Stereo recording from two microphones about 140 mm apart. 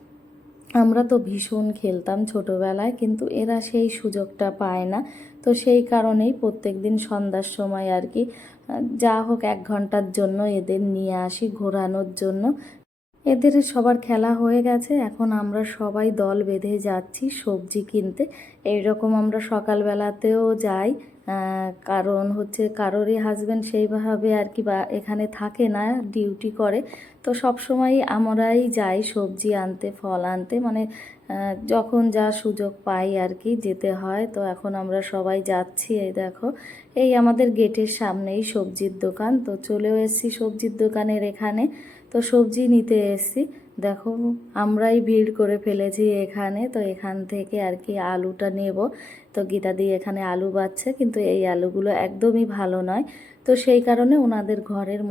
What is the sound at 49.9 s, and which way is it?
A woman's voice, 10° left (ahead or behind).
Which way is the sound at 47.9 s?
5° left (ahead or behind).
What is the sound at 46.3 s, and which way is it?
Speech, 10° left (ahead or behind).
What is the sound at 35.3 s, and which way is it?
A woman's voice, 15° left (ahead or behind).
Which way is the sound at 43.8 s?
10° left (ahead or behind).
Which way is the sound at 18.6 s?
10° left (ahead or behind).